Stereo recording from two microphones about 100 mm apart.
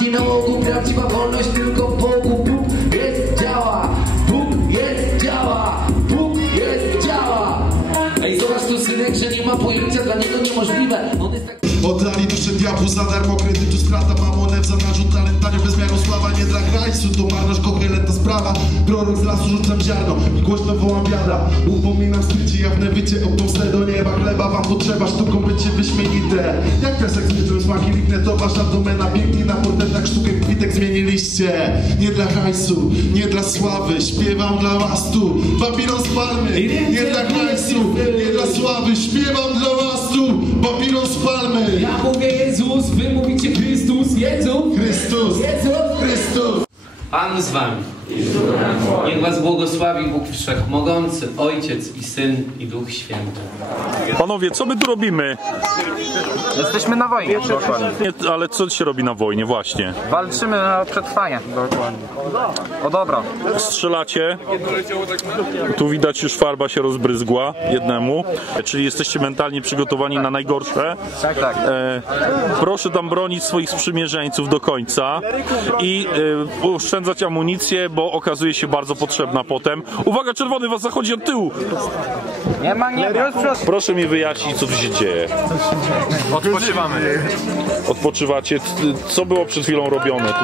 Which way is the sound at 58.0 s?
15° right (ahead or behind).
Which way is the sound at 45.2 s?
25° right (ahead or behind).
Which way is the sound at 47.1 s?
5° left (ahead or behind).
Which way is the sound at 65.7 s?
20° right (ahead or behind).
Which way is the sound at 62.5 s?
10° right (ahead or behind).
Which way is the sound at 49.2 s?
Centre (ahead or behind).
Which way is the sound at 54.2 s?
10° right (ahead or behind).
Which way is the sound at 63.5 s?
20° right (ahead or behind).